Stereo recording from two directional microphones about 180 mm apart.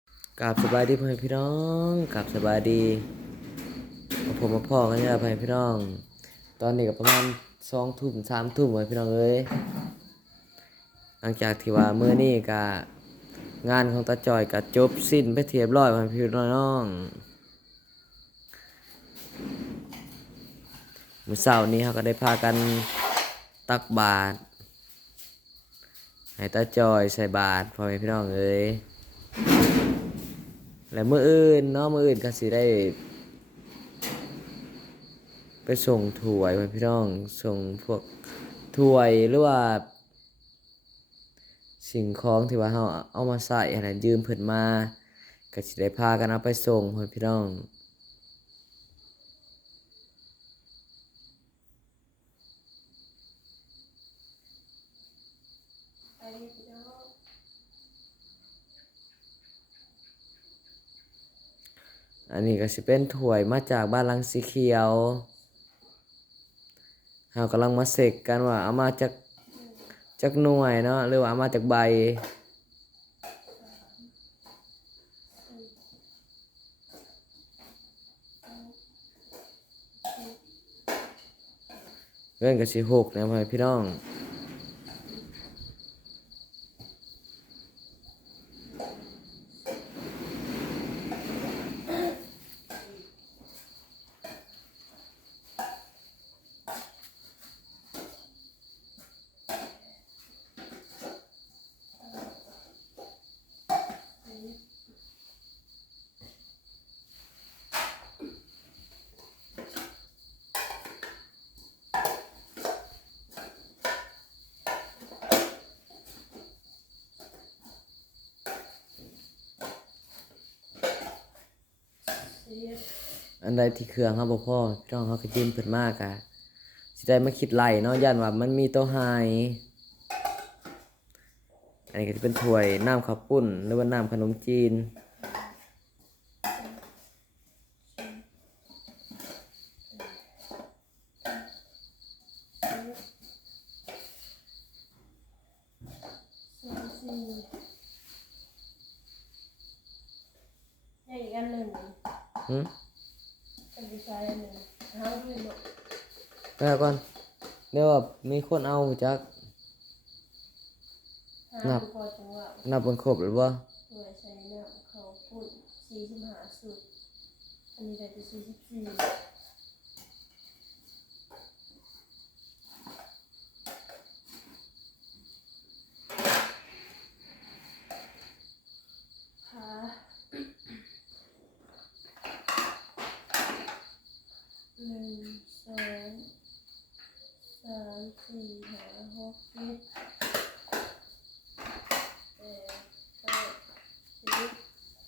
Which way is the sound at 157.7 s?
25° right (ahead or behind).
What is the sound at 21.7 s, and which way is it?
Speech, 10° right (ahead or behind).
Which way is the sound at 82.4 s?
10° right (ahead or behind).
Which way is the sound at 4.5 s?
10° right (ahead or behind).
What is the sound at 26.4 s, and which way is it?
Speech, 15° right (ahead or behind).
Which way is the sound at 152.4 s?
10° right (ahead or behind).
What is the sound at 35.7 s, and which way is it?
Speech, 15° right (ahead or behind).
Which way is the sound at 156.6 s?
15° right (ahead or behind).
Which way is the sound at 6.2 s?
25° right (ahead or behind).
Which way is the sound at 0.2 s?
10° right (ahead or behind).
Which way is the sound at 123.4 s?
15° right (ahead or behind).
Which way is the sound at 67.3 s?
10° right (ahead or behind).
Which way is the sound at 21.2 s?
10° right (ahead or behind).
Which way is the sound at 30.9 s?
10° right (ahead or behind).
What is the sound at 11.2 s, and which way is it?
Speech, 10° right (ahead or behind).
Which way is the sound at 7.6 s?
20° right (ahead or behind).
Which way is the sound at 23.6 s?
10° right (ahead or behind).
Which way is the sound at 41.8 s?
20° right (ahead or behind).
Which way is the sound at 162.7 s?
20° right (ahead or behind).